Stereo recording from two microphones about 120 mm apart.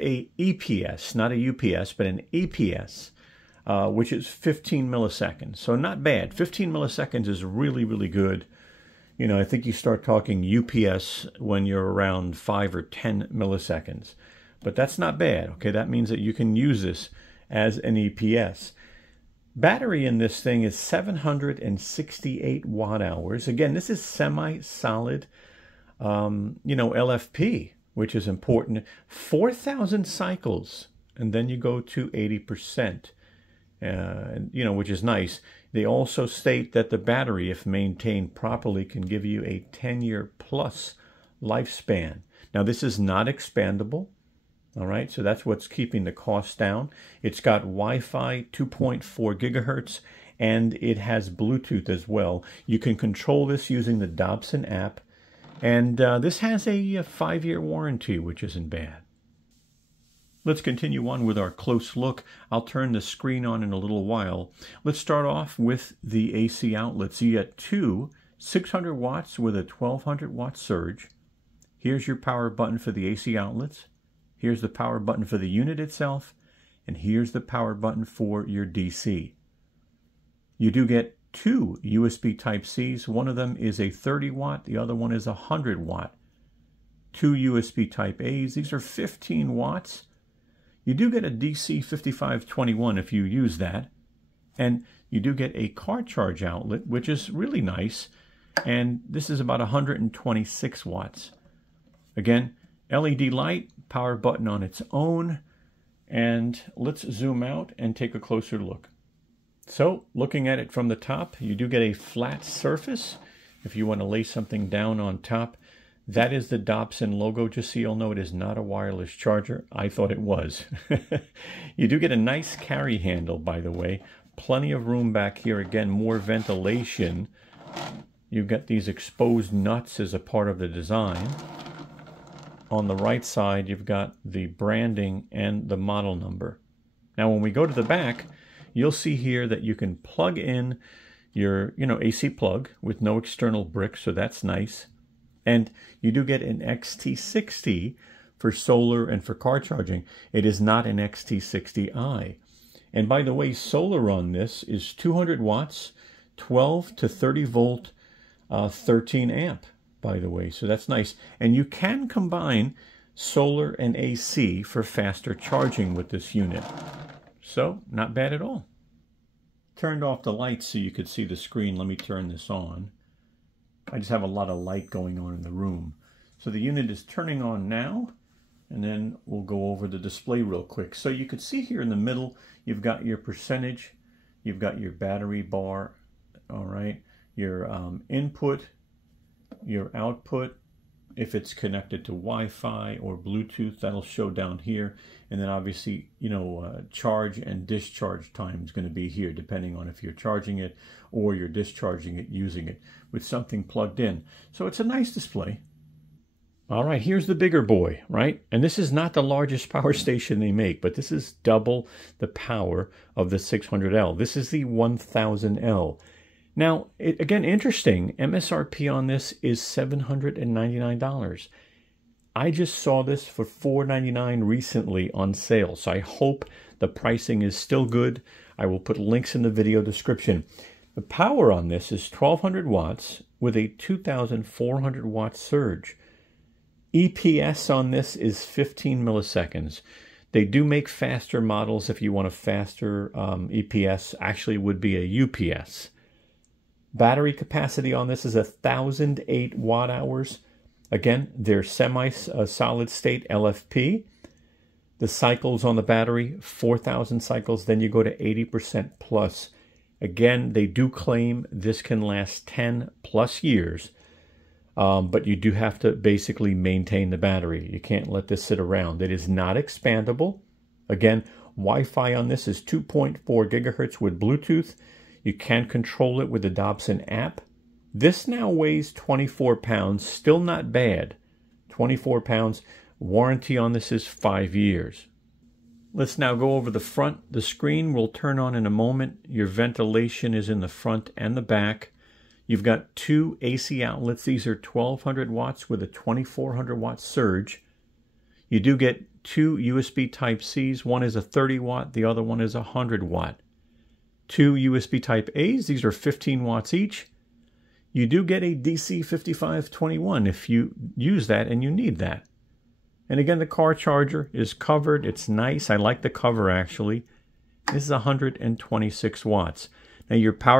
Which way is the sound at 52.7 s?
Centre (ahead or behind).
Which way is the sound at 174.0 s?
25° right (ahead or behind).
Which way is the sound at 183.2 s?
25° right (ahead or behind).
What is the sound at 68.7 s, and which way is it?
Speech, 15° right (ahead or behind).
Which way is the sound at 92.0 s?
25° right (ahead or behind).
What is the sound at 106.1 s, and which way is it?
Speech, 10° right (ahead or behind).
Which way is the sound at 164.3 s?
20° right (ahead or behind).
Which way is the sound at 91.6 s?
35° right (ahead or behind).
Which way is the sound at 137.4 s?
5° right (ahead or behind).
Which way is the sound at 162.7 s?
35° right (ahead or behind).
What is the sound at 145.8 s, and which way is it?
Speech, 30° right (ahead or behind).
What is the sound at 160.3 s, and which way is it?
Speech, 45° right (ahead or behind).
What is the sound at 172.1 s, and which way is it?
Speech, 45° right (ahead or behind).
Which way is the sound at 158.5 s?
45° right (ahead or behind).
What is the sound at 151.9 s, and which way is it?
Speech, 45° right (ahead or behind).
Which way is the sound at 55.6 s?
10° right (ahead or behind).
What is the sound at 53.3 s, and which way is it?
Speech, 20° right (ahead or behind).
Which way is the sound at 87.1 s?
20° right (ahead or behind).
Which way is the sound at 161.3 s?
25° right (ahead or behind).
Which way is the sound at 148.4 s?
35° right (ahead or behind).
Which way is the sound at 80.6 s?
20° right (ahead or behind).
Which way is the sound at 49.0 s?
Centre (ahead or behind).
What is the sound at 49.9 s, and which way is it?
Speech, 15° right (ahead or behind).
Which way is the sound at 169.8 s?
30° right (ahead or behind).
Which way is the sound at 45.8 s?
15° right (ahead or behind).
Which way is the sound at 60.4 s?
10° right (ahead or behind).